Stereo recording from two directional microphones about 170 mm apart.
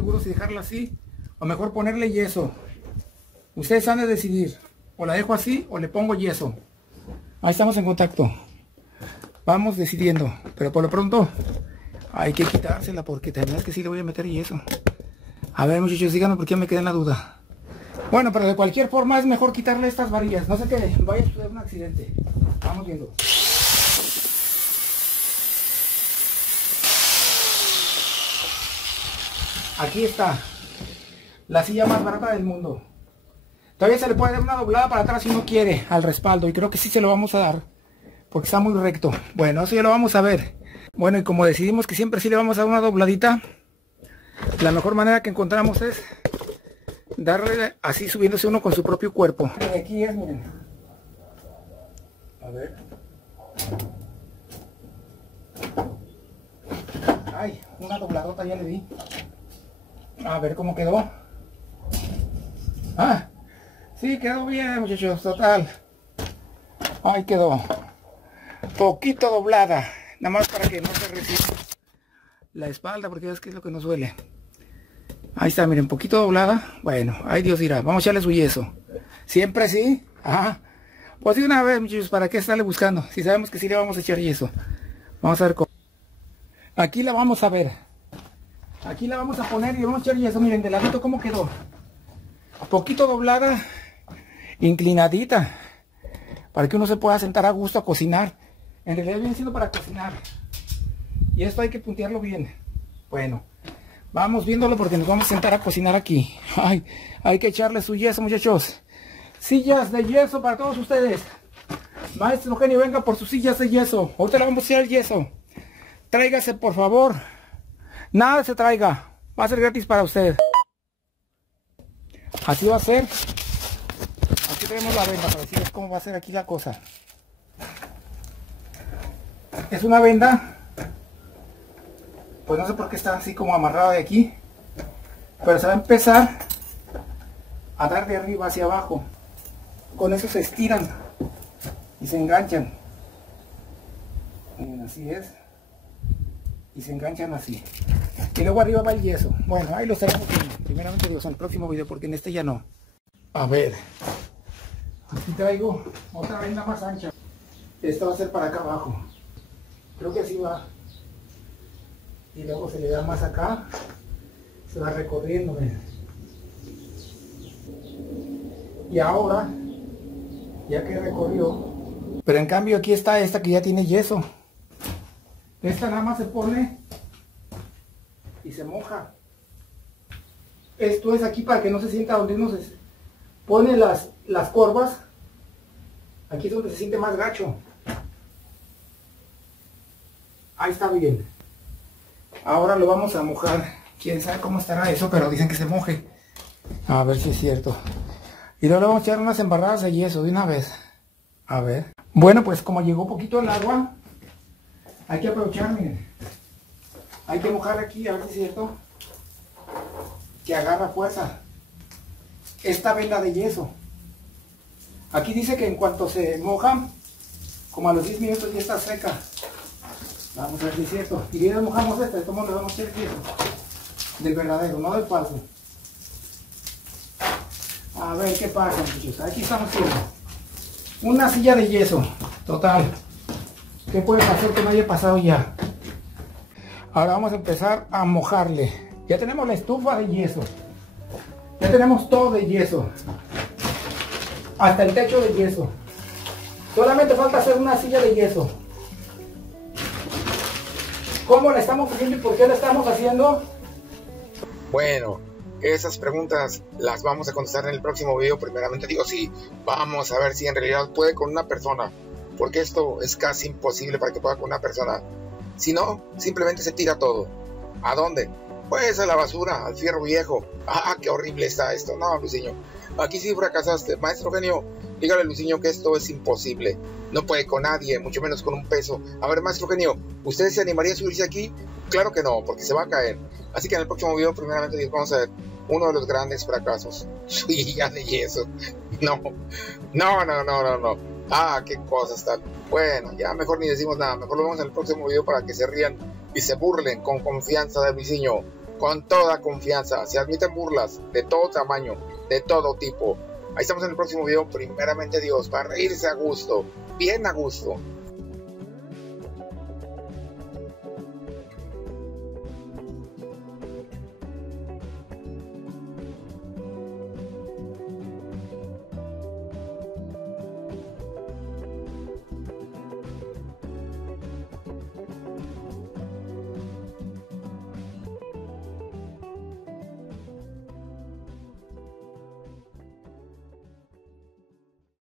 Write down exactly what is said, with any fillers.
seguro si dejarla así o mejor ponerle yeso. Ustedes han de decidir, o la dejo así o le pongo yeso. Ahí estamos en contacto. Vamos decidiendo, pero por lo pronto hay que quitársela porque también es que sí le voy a meter yeso. A ver, muchachos, díganme por qué me quedé en la duda. Bueno, pero de cualquier forma es mejor quitarle estas varillas. No sé que vaya a suceder un accidente. Vamos viendo. Aquí está la silla más barata del mundo. Todavía se le puede dar una doblada para atrás si uno quiere al respaldo, y creo que sí se lo vamos a dar porque está muy recto. Bueno, eso ya lo vamos a ver. Bueno, y como decidimos que siempre sí le vamos a dar una dobladita, la mejor manera que encontramos es darle así, subiéndose uno con su propio cuerpo. Y aquí es, miren. A ver. Ay, una dobladota ya le di. A ver cómo quedó. Ah, sí, quedó bien, muchachos, total. Ahí quedó. Poquito doblada. Nada más para que no se resista la espalda, porque es que es lo que nos duele. Ahí está, miren, poquito doblada. Bueno, ay Dios dirá, vamos a echarle su yeso. Siempre sí. Ajá. Pues de una vez, muchachos, ¿para qué estarle buscando? Si sabemos que sí le vamos a echar yeso. Vamos a ver cómo. Aquí la vamos a ver. Aquí la vamos a poner y vamos a echar yeso. Miren, de ladito cómo quedó. Poquito doblada, inclinadita, para que uno se pueda sentar a gusto a cocinar. En realidad viene siendo para cocinar. Y esto hay que puntearlo bien. Bueno, vamos viéndolo porque nos vamos a sentar a cocinar aquí. Ay, hay que echarle su yeso, muchachos. Sillas de yeso para todos ustedes. Maestro Eugenio, venga por sus sillas de yeso. Ahorita le vamos a echar el yeso. Tráigase, por favor. Nada se traiga. Va a ser gratis para usted. Así va a ser. Aquí tenemos la venda para decirles cómo va a ser aquí la cosa. Es una venda, pues no sé por qué está así como amarrada de aquí, pero se va a empezar a dar de arriba hacia abajo. Con eso se estiran y se enganchan. Miren, así es. Y se enganchan así. Y luego arriba va el yeso. Bueno, ahí lo estaremos viendo. Primeramente Dios, en el próximo video, porque en este ya no. A ver. Aquí traigo otra venda más ancha. Esta va a ser para acá abajo. Creo que así va. Y luego se le da más acá. Se va recorriendo. ¿Ven? Y ahora, ya que recorrió. Pero en cambio aquí está esta que ya tiene yeso. Esta nada más se pone y se moja. Esto es aquí para que no se sienta donde uno se pone las, las corvas. Aquí es donde se siente más gacho. Ahí está bien. Ahora lo vamos a mojar. Quién sabe cómo estará eso, pero dicen que se moje. A ver si es cierto. Y luego le vamos a echar unas embarradas de yeso de una vez. A ver. Bueno, pues como llegó poquito el agua, hay que aprovechar, miren. Hay que mojar aquí, a ver si es cierto. Que agarra fuerza. Esta venda de yeso. Aquí dice que en cuanto se moja, como a los diez minutos ya está seca. Vamos a ver si es cierto. Y bien mojamos esta, ¿cómo le vamos a echar el yeso? Del verdadero, no del falso. A ver qué pasa, muchachos. Aquí estamos haciendo una silla de yeso. Total. ¿Qué puede pasar que no haya pasado ya? Ahora vamos a empezar a mojarle. Ya tenemos la estufa de yeso. Ya tenemos todo de yeso. Hasta el techo de yeso. Solamente falta hacer una silla de yeso. ¿Cómo la estamos haciendo y por qué la estamos haciendo? Bueno, esas preguntas las vamos a contestar en el próximo video. Primeramente digo, sí, vamos a ver si en realidad puede con una persona, porque esto es casi imposible para que pueda con una persona. Si no, simplemente se tira todo. ¿A dónde? Pues a la basura, al fierro viejo. Ah, qué horrible está esto. No, Luisinho, aquí sí fracasaste. Maestro genio, dígale a Luisinho que esto es imposible. No puede con nadie, mucho menos con un peso. A ver, maestro genio, ¿usted se animaría a subirse aquí? Claro que no, porque se va a caer. Así que en el próximo video, primeramente, vamos a ver uno de los grandes fracasos. Silla de yeso. No, no, no, no, no, no. Ah, qué cosas tan. Bueno, ya mejor ni decimos nada. Mejor lo vemos en el próximo video para que se rían y se burlen con confianza de Luisinho. Con toda confianza. Se admiten burlas de todo tamaño, de todo tipo. Ahí estamos en el próximo video. Primeramente Dios, para reírse a gusto. Bien a gusto.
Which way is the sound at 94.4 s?
45° left (ahead or behind).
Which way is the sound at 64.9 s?
15° left (ahead or behind).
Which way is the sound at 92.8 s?
25° left (ahead or behind).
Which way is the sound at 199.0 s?
20° left (ahead or behind).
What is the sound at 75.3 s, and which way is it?
Speech, 5° left (ahead or behind).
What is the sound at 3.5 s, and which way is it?
Speech, centre (ahead or behind).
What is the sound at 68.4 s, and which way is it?
Speech, centre (ahead or behind).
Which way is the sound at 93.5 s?
60° left (ahead or behind).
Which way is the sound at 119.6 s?
10° left (ahead or behind).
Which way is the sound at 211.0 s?
Centre (ahead or behind).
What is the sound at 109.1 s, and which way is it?
Speech, 30° left (ahead or behind).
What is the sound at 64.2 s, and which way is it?
Speech, centre (ahead or behind).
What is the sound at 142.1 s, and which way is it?
Speech, centre (ahead or behind).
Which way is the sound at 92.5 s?
15° left (ahead or behind).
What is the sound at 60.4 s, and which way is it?
Speech, centre (ahead or behind).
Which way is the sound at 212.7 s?
Centre (ahead or behind).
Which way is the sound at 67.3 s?
35° right (ahead or behind).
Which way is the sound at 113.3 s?
15° left (ahead or behind).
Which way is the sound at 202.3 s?
Centre (ahead or behind).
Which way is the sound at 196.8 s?
30° left (ahead or behind).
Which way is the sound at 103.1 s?
Centre (ahead or behind).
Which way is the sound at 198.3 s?
15° left (ahead or behind).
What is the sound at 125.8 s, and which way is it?
Speech, 20° left (ahead or behind).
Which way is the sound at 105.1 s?
50° left (ahead or behind).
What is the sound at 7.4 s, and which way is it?
Speech, 35° right (ahead or behind).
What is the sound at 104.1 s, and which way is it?
A man's voice, 25° left (ahead or behind).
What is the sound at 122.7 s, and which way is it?
Speech, 35° left (ahead or behind).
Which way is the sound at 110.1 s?
Centre (ahead or behind).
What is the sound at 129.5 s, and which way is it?
Speech, centre (ahead or behind).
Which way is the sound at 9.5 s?
10° right (ahead or behind).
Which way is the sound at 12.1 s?
Centre (ahead or behind).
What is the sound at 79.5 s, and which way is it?
Speech, 15° left (ahead or behind).